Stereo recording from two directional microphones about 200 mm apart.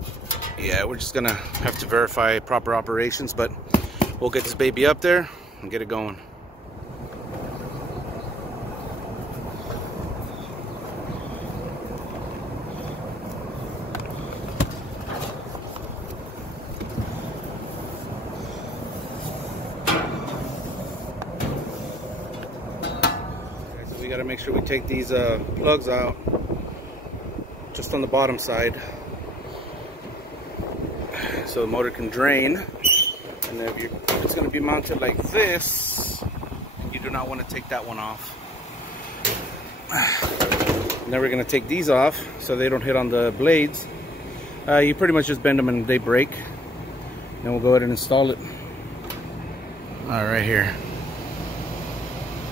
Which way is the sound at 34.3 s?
10° left (ahead or behind).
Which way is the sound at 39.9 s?
15° left (ahead or behind).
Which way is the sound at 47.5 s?
15° left (ahead or behind).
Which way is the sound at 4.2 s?
Centre (ahead or behind).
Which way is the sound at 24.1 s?
15° right (ahead or behind).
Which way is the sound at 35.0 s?
10° left (ahead or behind).